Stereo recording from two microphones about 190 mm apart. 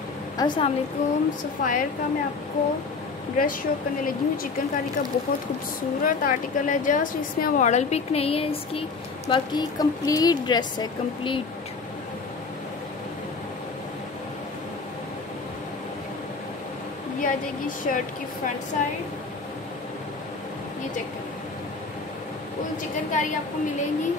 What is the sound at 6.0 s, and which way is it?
A woman's voice, 45° left (ahead or behind).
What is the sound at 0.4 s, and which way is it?
A woman's voice, 25° left (ahead or behind).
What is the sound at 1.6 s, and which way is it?
A woman's voice, 45° left (ahead or behind).